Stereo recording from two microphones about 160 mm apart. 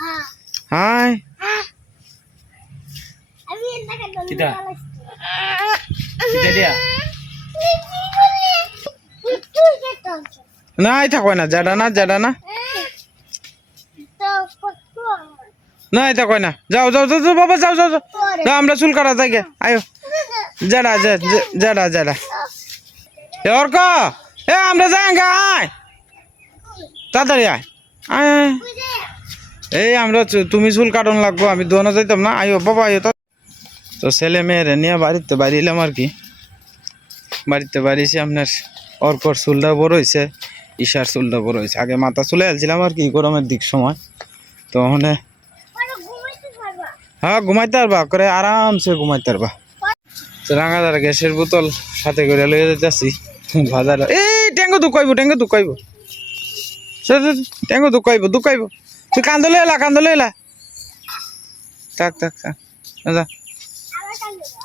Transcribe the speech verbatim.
hi kita kita dia না এটা কয় না জাডা না জাডা না না এটা কয় না যাও যাও যাও বাবা যাও যাও যাও আমরা চুল কাটা যাই গে আয়ো জাডা জাডা জাডা এ অর্ক এ আমরা যাই গা আয় তাড়াতাড়ি আয় আয় এই আমরা তুমি চুল কাটন লাগবো আমি দোনো যাইতাম না আয়ো বাবা আয়ো তো ছেলে মেয়েরে নিয়ে বাড়িতে বাড়িলাম আর কি বাড়িতে বাড়িয়েছি আপনার অর্কর চুলটা বড় হয়েছে ঈশার চুলটা বড় হয়েছে আগে মাথা চুলে আসছিলাম আর কি গরমের দিক সময় তো ওখানে হ্যাঁ ঘুমাইতে পারবা করে আরামসে ঘুমাইতে পারবা তো রাঙাদার গ্যাসের বোতল সাথে করে লইয়ে যেতেছি বাজার এই ট্যাঙ্গো দুকাইব ট্যাঙ্গো দুকাইব ট্যাঙ্গো দুকাইব দুকাইব তুই কান্দলে এলা কান্দলে এলা থাক থাক থাক যা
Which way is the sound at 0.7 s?
10° right (ahead or behind).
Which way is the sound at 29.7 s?
10° right (ahead or behind).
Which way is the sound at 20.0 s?
15° right (ahead or behind).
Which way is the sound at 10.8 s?
10° right (ahead or behind).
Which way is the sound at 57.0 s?
10° right (ahead or behind).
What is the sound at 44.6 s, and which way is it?
Speech, 15° right (ahead or behind).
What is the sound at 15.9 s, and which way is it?
A man's voice, 5° right (ahead or behind).